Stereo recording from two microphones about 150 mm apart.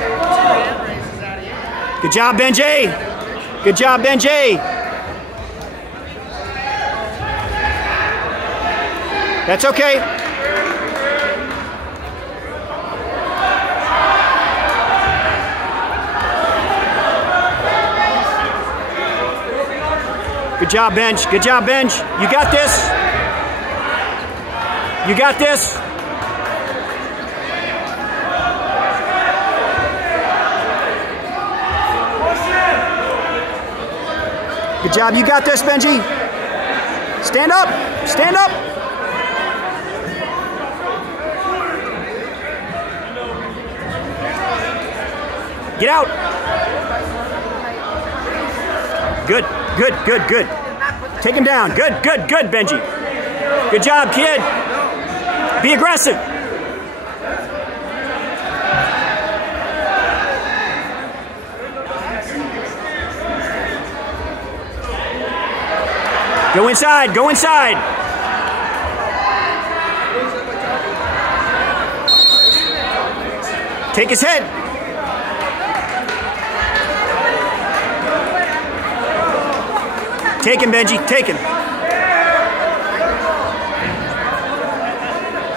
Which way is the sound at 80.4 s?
10° left (ahead or behind).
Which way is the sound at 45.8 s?
15° left (ahead or behind).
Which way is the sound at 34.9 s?
25° left (ahead or behind).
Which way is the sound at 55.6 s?
15° left (ahead or behind).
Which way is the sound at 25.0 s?
10° left (ahead or behind).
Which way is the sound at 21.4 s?
10° left (ahead or behind).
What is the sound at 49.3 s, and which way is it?
A man's voice, 20° left (ahead or behind).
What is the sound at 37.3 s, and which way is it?
Speech, 20° left (ahead or behind).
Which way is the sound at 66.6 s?
15° left (ahead or behind).